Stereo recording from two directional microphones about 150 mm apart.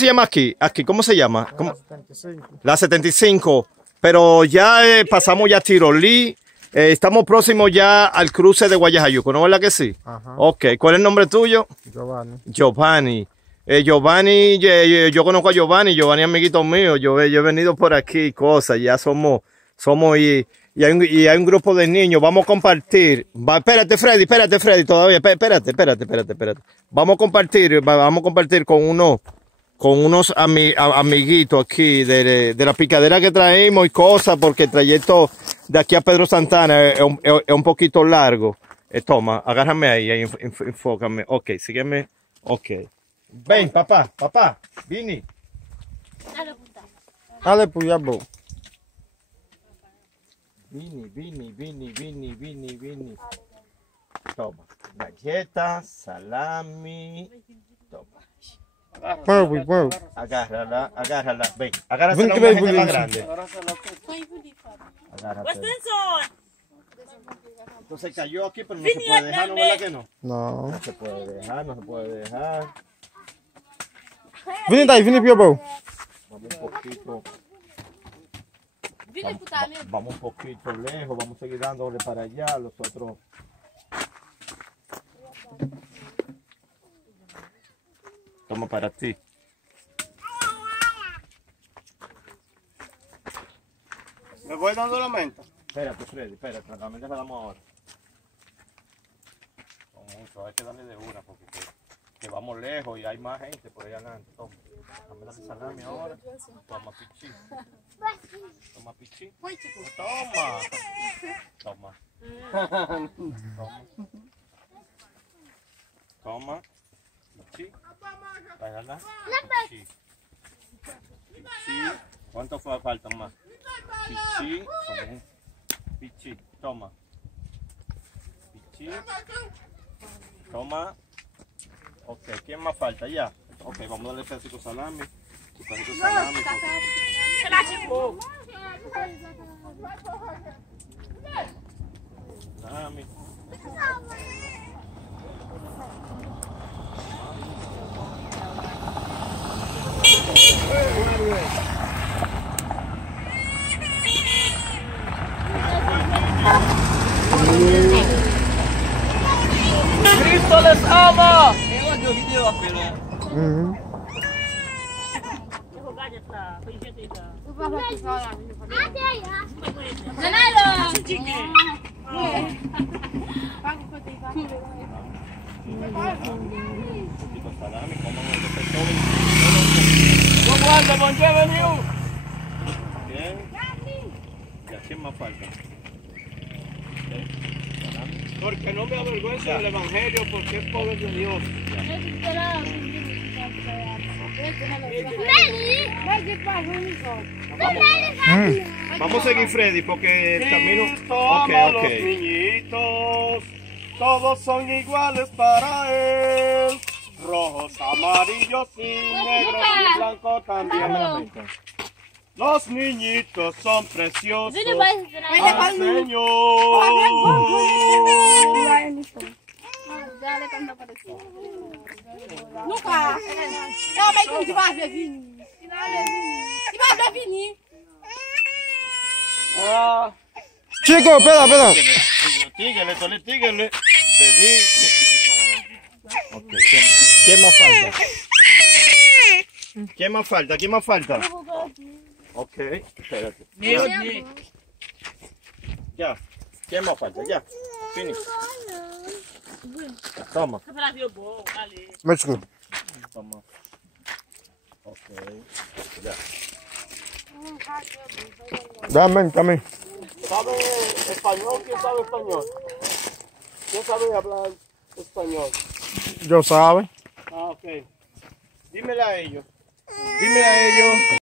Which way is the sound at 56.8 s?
5° right (ahead or behind).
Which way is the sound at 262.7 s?
55° left (ahead or behind).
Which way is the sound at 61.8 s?
55° right (ahead or behind).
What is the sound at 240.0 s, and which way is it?
Speech, 75° left (ahead or behind).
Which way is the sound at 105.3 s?
Centre (ahead or behind).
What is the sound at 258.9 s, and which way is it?
Speech, 40° left (ahead or behind).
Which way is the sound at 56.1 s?
25° right (ahead or behind).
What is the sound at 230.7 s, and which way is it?
Speech, 25° right (ahead or behind).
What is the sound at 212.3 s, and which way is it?
A man's voice, 10° right (ahead or behind).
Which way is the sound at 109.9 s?
5° left (ahead or behind).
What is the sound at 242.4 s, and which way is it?
Speech, 25° left (ahead or behind).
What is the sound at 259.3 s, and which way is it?
Speech, 60° left (ahead or behind).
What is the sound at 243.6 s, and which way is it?
Speech, 90° right.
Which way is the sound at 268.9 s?
70° right (ahead or behind).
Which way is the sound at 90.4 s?
15° right (ahead or behind).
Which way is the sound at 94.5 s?
50° right (ahead or behind).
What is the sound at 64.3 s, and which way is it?
Speech, 30° left (ahead or behind).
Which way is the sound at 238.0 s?
55° right (ahead or behind).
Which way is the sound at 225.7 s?
15° right (ahead or behind).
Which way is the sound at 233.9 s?
25° right (ahead or behind).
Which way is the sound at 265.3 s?
25° left (ahead or behind).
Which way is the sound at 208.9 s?
20° left (ahead or behind).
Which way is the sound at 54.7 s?
25° right (ahead or behind).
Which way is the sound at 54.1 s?
10° right (ahead or behind).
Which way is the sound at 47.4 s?
15° left (ahead or behind).